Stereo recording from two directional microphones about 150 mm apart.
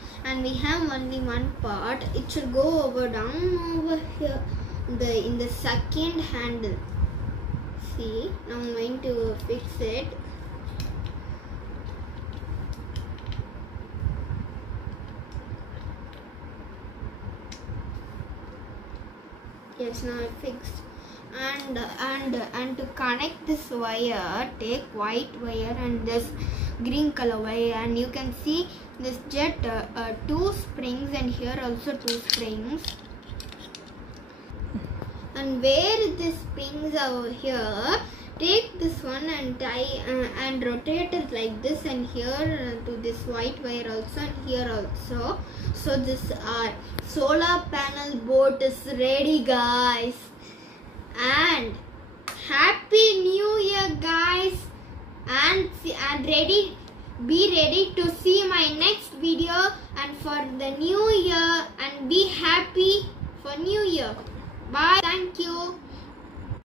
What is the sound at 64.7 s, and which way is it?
A child's voice, 10° right (ahead or behind).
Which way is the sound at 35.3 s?
15° right (ahead or behind).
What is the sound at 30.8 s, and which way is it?
Child singing, 5° right (ahead or behind).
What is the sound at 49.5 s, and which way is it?
A child's voice, 20° right (ahead or behind).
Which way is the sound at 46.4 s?
15° right (ahead or behind).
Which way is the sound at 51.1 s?
10° right (ahead or behind).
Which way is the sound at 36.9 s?
15° right (ahead or behind).